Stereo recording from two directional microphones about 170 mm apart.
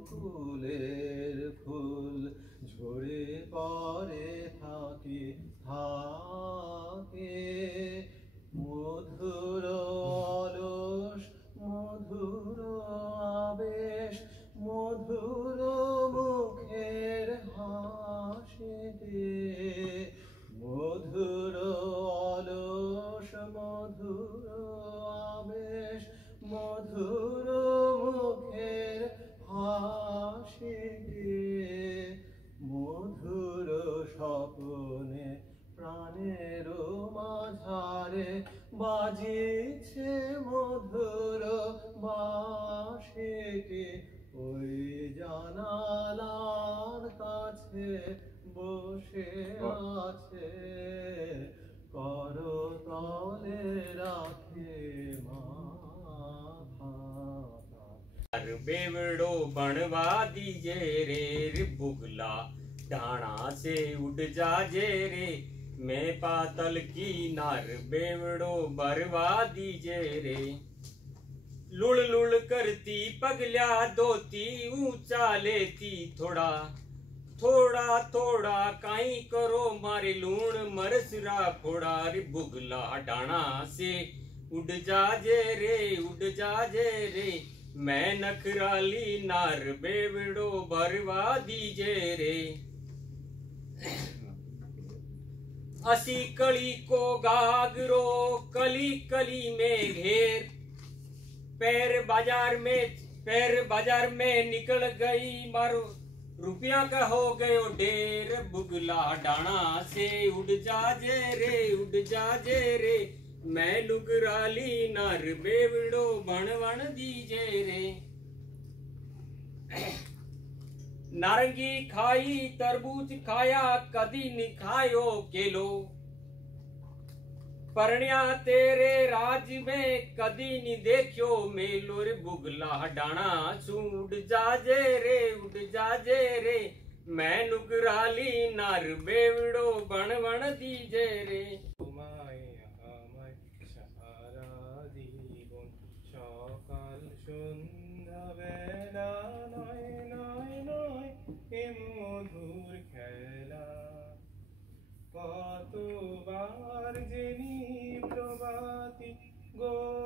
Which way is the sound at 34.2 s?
5° right (ahead or behind).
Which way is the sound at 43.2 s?
5° right (ahead or behind).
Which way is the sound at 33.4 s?
5° right (ahead or behind).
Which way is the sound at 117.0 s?
35° left (ahead or behind).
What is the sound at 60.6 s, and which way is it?
Speech, centre (ahead or behind).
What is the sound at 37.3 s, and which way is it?
Mantra, 5° right (ahead or behind).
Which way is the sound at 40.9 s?
5° right (ahead or behind).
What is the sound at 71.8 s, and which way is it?
Speech, 5° right (ahead or behind).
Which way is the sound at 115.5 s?
60° left (ahead or behind).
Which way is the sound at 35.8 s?
5° right (ahead or behind).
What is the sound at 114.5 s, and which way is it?
Music, 70° left (ahead or behind).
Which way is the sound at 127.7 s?
5° right (ahead or behind).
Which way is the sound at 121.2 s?
5° left (ahead or behind).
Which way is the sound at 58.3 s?
Centre (ahead or behind).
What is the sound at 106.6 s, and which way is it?
Speech, 20° left (ahead or behind).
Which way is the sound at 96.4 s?
5° right (ahead or behind).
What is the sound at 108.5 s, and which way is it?
Speech, 25° left (ahead or behind).